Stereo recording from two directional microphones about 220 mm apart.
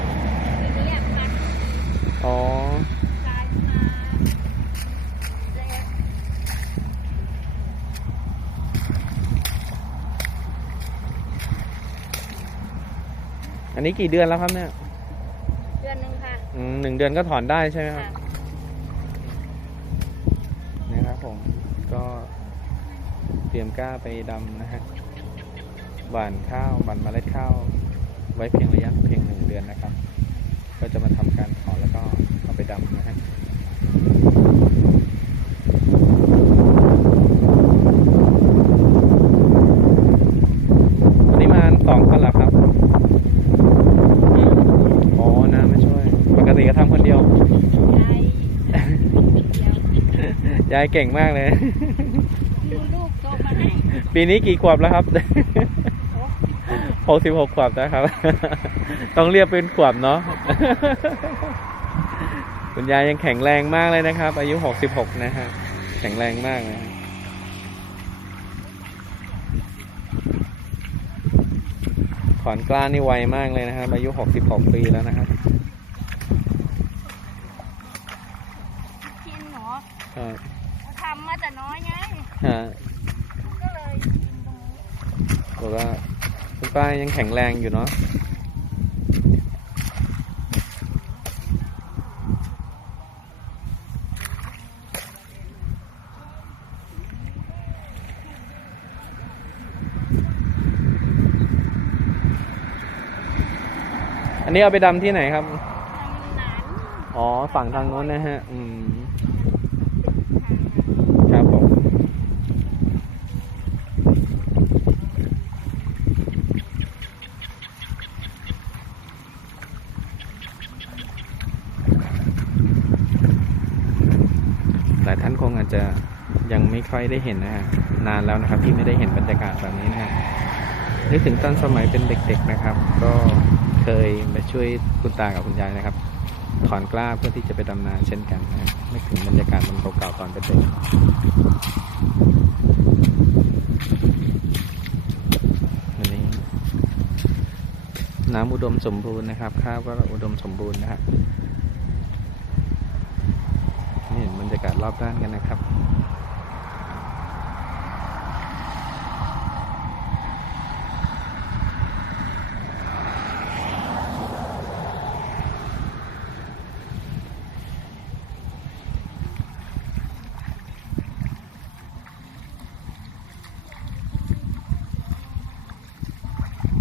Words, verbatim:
ทีนี้อ่ะพันอ๋อกลายมาแรกอันนี้กี่เดือนแล้วครับเนี่ยเดือนหนึ่งค่ะอืมหนึ่งเดือนก็ถอนได้ใช่ไหมครับนี่ครับผมก็เตรียมกล้าไปดำนะฮะหว่านข้าวหว่านเมล็ดข้าวไว้เพียงระยะเพียงหนึ่งเดือนนะครับก็จะมาทำการถอนแล้วก็เอาไปดำนะฮะปริมาณสองคนเหรอครับอ๋อน้ำมาช่วยปกติก็ทำคนเดียวยายเก่งมากเลยลูกโตมาให้ปีนี้กี่ขวบแล้วครับหกสิบหกขวบนะครับต้องเรียกเป็นขวบเนาะคุณยายยังแข็งแรงมากเลยนะครับอายุหกสิบหกนะฮะแข็งแรงมากนะถอนกล้านี่ไวมากเลยนะครับอายุหกสิบหกปีแล้วนะครับชินเหรอทำมาแต่น้อยไงก็เลยบอกว่าคุณป้ายังแข็งแรงอยู่เนาะอันนี้เอาไปดำที่ไหนครับอ๋อฝั่งทางโน้นนะฮะอืมครับผมหลายท่านคงอาจจะยังไม่ค่อยได้เห็นนะฮะนานแล้วนะครับที่ไม่ได้เห็นบรรยากาศแบบนี้นะฮะนึกถึงตอนสมัยเป็นเด็กๆนะครับก็เคยไปช่วยคุณตากับคุณยายนะครับถอนกล้าเพื่อที่จะไปดำนาเช่นกันนะนึกถึงบรรยากาศมันเก่าๆตอนเป็นเด็กวันนี้น้ำอุดมสมบูรณ์นะครับข้าวก็อุดมสมบูรณ์นะครับนี่เห็นบรรยากาศรอบด้านกันนะครับ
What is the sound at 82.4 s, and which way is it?
Boat, centre (ahead or behind).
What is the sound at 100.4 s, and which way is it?
Vehicle, 50° left (ahead or behind).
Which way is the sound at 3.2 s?
35° left (ahead or behind).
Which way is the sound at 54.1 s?
Centre (ahead or behind).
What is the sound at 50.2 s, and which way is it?
Speech, centre (ahead or behind).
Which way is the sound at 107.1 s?
10° right (ahead or behind).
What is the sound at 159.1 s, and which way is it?
Vehicle, 25° right (ahead or behind).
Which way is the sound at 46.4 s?
Centre (ahead or behind).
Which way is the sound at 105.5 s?
25° left (ahead or behind).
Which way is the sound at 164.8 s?
25° left (ahead or behind).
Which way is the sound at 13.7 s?
5° left (ahead or behind).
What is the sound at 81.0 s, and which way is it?
Vehicle, 5° left (ahead or behind).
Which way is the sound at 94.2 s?
10° left (ahead or behind).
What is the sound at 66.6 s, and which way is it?
Vehicle, 35° left (ahead or behind).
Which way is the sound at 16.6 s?
Centre (ahead or behind).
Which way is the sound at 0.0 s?
35° right (ahead or behind).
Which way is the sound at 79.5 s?
Centre (ahead or behind).